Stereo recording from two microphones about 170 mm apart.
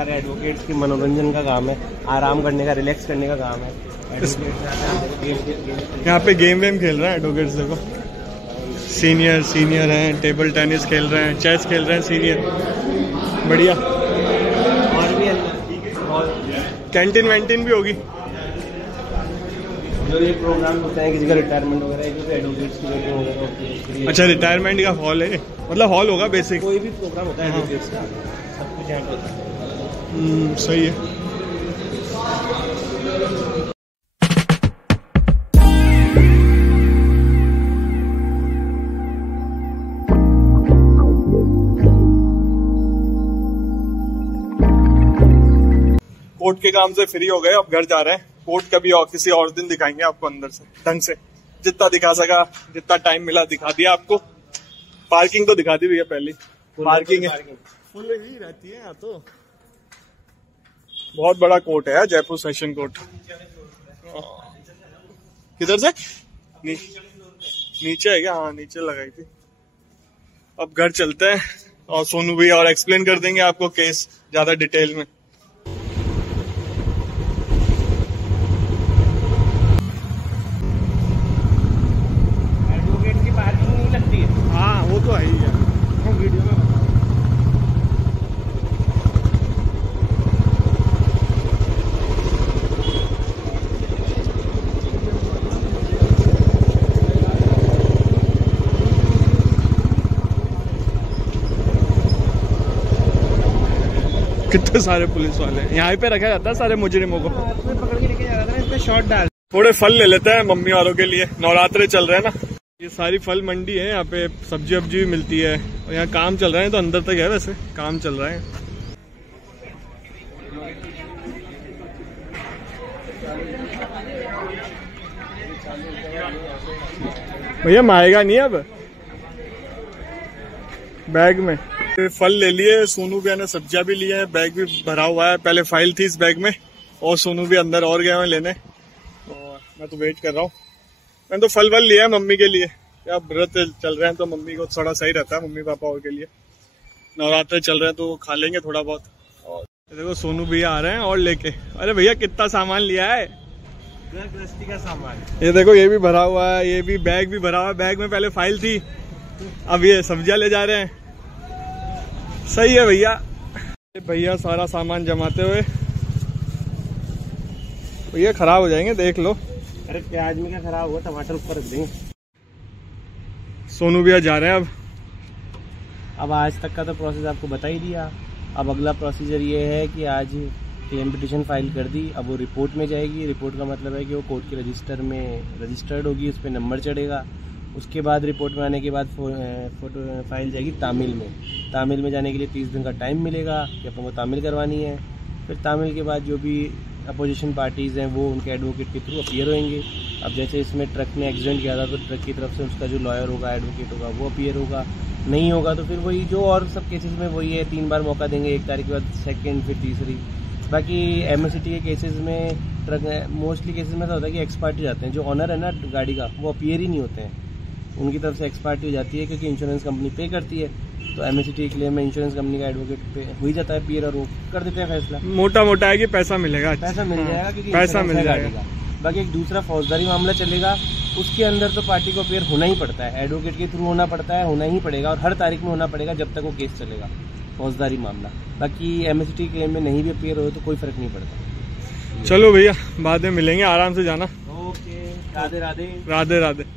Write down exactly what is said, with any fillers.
Advocates की मनोरंजन का काम है, आराम करने का, रिलैक्स करने का काम है। यहाँ पे गेम वेम खेल रहे हैं एडवोकेट्स, देखो सीनियर सीनियर हैं, टेबल टेनिस खेल रहे हैं, चेस खेल रहे हैं सीनियर, बढ़िया। और भी कैंटीन वैंटीन भी होगी। जो ये प्रोग्राम होता है किसी का रिटायरमेंट वगैरह, जो एडवोकेट्स की मीटिंग वगैरह होती है। अच्छा, रिटायरमेंट का हॉल है, मतलब हॉल होगा बेसिक, कोई भी प्रोग्राम होता है एडवोकेट्स का, सब कुछ यहाँ पे होता है। सही है। कोर्ट के काम से फ्री हो गए, अब घर जा रहे हैं। कोर्ट कभी और किसी और दिन दिखाएंगे आपको अंदर से ढंग से, जितना दिखा सका, जितना टाइम मिला दिखा दिया आपको। पार्किंग तो दिखा दी भैया पहले, पार्किंग है फुल ही रहती है यहाँ तो। बहुत बड़ा कोर्ट है जयपुर सेशन कोर्ट। किधर से नी, नीचे है क्या? हाँ नीचे लगाई थी। अब घर चलते हैं और सोनू भैया और एक्सप्लेन कर देंगे आपको केस ज्यादा डिटेल में। कितने सारे पुलिस वाले हैं, यहाँ पे रखा जाता है सारे मुजरिमों को, पकड़ के लेके जा रहा था, इसमें शॉट डाल। थोड़े फल ले लेते हैं मम्मी वालों के लिए, नवरात्रे चल रहे हैं ना। ये सारी फल मंडी है, यहाँ पे सब्जी वब्जी भी मिलती है, और यहाँ काम चल रहा है, तो अंदर तक है वैसे काम चल रहा है। भैया माएगा नहीं अब बैग में। फल ले लिए, सोनू भैया ने सब्जियां भी ली है, बैग भी भरा हुआ है। पहले फाइल थी इस बैग में, और सोनू भी अंदर और गए हैं लेने, और मैं तो वेट कर रहा हूँ। मैंने तो फल वल लिया है मम्मी के लिए, क्या व्रत चल रहे हैं तो मम्मी को थोड़ा सही रहता है, मम्मी पापा और के लिए। नवरात्रे चल रहे हैं तो खा लेंगे थोड़ा बहुत। और देखो सोनू भैया आ रहे हैं और लेके। अरे भैया कितना सामान लिया है, गृहस्थी का सामान। ये देखो ये भी भरा हुआ है, ये भी बैग भी भरा हुआ है। बैग में पहले फाइल थी, अब ये सब्जियां ले जा रहे हैं। सही है भैया। भैया सारा सामान जमाते हुए, भैया खराब हो जाएंगे देख लो। अरे प्याज में क्या खराब हुआ, टमाटर ऊपर रख देंगे। सोनू भैया जा रहे हैं अब। अब आज तक का तो प्रोसेस आपको बता ही दिया। अब अगला प्रोसीजर ये है कि आज क्लेम पिटीशन फाइल कर दी, अब वो रिपोर्ट में जाएगी। रिपोर्ट का मतलब है कि वो कोर्ट के रजिस्टर में रजिस्टर्ड होगी, उस पर नंबर चढ़ेगा। उसके बाद रिपोर्ट में आने के बाद फोटो फाइल जाएगी तामिल में। तामिल में जाने के लिए तीस दिन का टाइम मिलेगा कि अपन को तामिल करवानी है। फिर तामिल के बाद जो भी अपोजिशन पार्टीज़ हैं वो उनके एडवोकेट के थ्रू अपीयर होंगे। अब जैसे इसमें ट्रक में एक्सीडेंट किया था तो ट्रक की तरफ से उसका जो लॉयर होगा, एडवोकेट होगा, वो अपीयर होगा। नहीं होगा तो फिर वही जो और सब केसेस में वही है, तीन बार मौका देंगे, एक तारीख के बाद सेकेंड, फिर तीसरी। बाकी एमएससीटी के केसेस में ट्रक मोस्टली केसेस में क्या होता है कि एक्स पार्टी जाते हैं, जो ऑनर है ना गाड़ी का वो अपीयर ही नहीं होते हैं, उनकी तरफ से एक्स पार्टी हो जाती है क्योंकि इंश्योरेंस कंपनी पे करती है। तो एमएससीटी के क्लेम में इंश्योरेंस कंपनी का एडवोकेट पे हो ही जाता है पीयर, और वो कर देते हैं फैसला। मोटा मोटा है कि पैसा मिलेगा, पैसा मिल जाएगा क्योंकि पैसा मिल जाएगा। बाकी एक दूसरा फौजदारी मामला चलेगा, उसके अंदर तो पार्टी को अपीयर होना ही पड़ता है, एडवोकेट के थ्रू होना पड़ता है, होना ही पड़ेगा, और हर तारीख में होना पड़ेगा जब तक वो केस चलेगा, फौजदारी मामला। बाकी एमएससीटी के क्लेम में नहीं भी अपीयर हो तो कोई फर्क नहीं पड़ता। चलो भैया बाद में मिलेंगे, आराम से जाना। ओके, राधे राधे। राधे राधे।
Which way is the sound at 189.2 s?
15° left (ahead or behind).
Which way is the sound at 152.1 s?
Centre (ahead or behind).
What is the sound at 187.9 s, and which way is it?
Speech, centre (ahead or behind).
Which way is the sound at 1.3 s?
40° left (ahead or behind).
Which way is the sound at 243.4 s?
15° left (ahead or behind).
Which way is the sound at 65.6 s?
Centre (ahead or behind).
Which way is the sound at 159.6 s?
20° left (ahead or behind).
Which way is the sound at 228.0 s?
15° left (ahead or behind).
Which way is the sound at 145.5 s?
15° left (ahead or behind).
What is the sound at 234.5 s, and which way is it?
Speech, centre (ahead or behind).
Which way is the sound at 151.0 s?
15° left (ahead or behind).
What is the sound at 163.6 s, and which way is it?
Quack, 15° left (ahead or behind).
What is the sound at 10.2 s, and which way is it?
A man's voice, 15° left (ahead or behind).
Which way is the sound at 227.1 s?
10° left (ahead or behind).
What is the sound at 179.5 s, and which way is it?
Speech, centre (ahead or behind).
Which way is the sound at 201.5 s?
20° left (ahead or behind).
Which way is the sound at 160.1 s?
Centre (ahead or behind).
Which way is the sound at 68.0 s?
15° left (ahead or behind).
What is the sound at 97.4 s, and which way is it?
Vehicle, centre (ahead or behind).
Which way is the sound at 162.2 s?
15° left (ahead or behind).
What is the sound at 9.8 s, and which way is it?
A man's voice, 10° right (ahead or behind).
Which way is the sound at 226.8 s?
20° left (ahead or behind).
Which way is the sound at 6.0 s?
20° left (ahead or behind).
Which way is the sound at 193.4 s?
20° left (ahead or behind).